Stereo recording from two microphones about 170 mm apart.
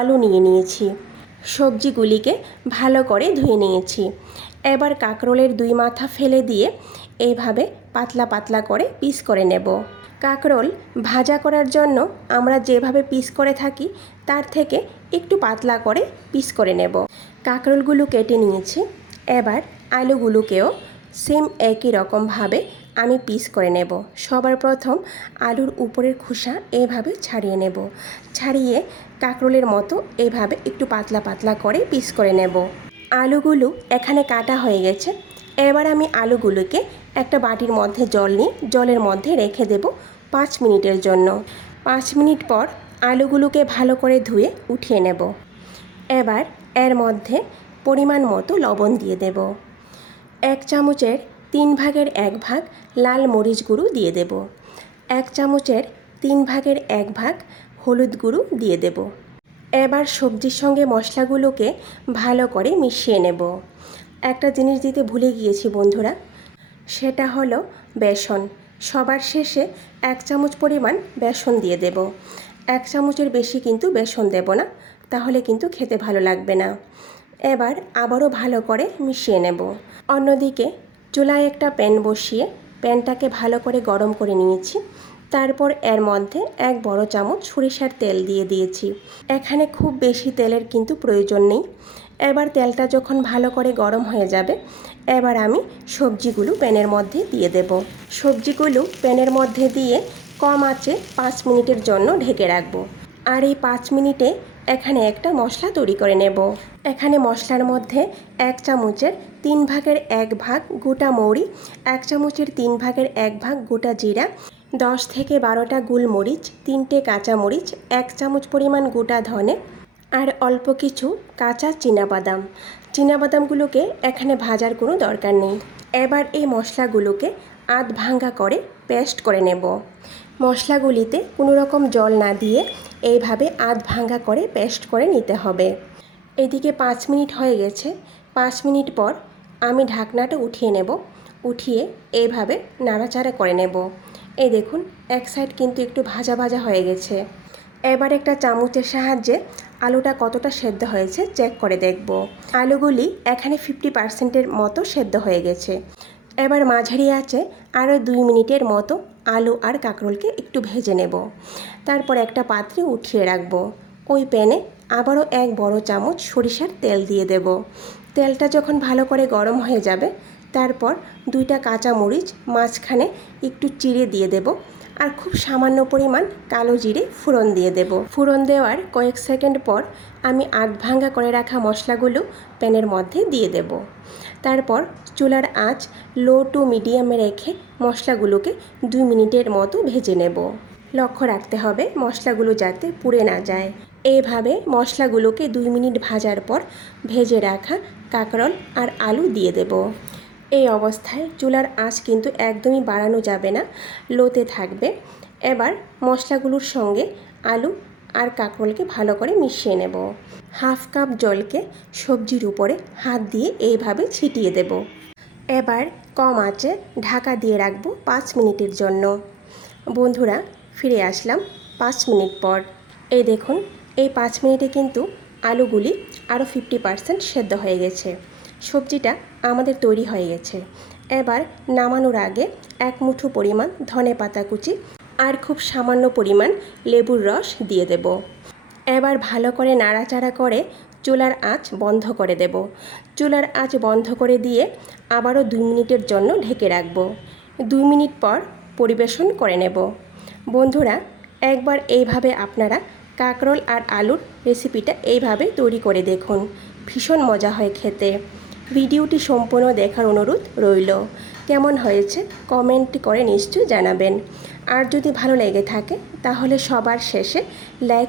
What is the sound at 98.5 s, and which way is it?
Frying, centre (ahead or behind).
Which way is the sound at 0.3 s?
40° right (ahead or behind).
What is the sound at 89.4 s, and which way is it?
A woman's voice, 45° right (ahead or behind).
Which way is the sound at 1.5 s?
40° right (ahead or behind).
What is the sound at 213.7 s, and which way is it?
A woman's voice, 35° right (ahead or behind).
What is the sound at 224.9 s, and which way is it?
A woman's voice, 30° right (ahead or behind).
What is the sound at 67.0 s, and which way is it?
A woman's voice, 40° right (ahead or behind).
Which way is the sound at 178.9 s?
40° right (ahead or behind).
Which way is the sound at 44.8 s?
55° right (ahead or behind).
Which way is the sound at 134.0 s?
40° right (ahead or behind).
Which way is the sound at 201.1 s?
30° right (ahead or behind).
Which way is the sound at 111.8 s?
45° right (ahead or behind).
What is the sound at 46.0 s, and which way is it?
A woman's voice, 45° right (ahead or behind).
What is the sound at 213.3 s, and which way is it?
A woman's voice, 10° right (ahead or behind).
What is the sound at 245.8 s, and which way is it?
A woman's voice, 40° right (ahead or behind).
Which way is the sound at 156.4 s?
40° right (ahead or behind).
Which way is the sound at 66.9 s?
40° right (ahead or behind).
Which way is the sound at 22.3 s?
45° right (ahead or behind).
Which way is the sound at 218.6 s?
45° right (ahead or behind).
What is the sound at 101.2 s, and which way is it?
A woman's voice, 40° right (ahead or behind).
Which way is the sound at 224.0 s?
35° right (ahead or behind).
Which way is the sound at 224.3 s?
10° right (ahead or behind).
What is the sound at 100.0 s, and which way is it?
Frying, centre (ahead or behind).